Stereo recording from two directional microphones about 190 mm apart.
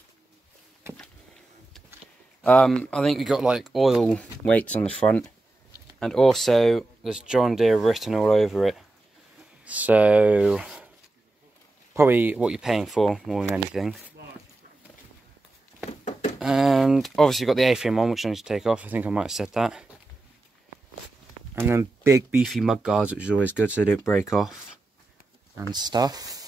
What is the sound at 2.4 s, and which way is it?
Speech, 5° left (ahead or behind).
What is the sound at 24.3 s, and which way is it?
Speech, centre (ahead or behind).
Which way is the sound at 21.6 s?
15° right (ahead or behind).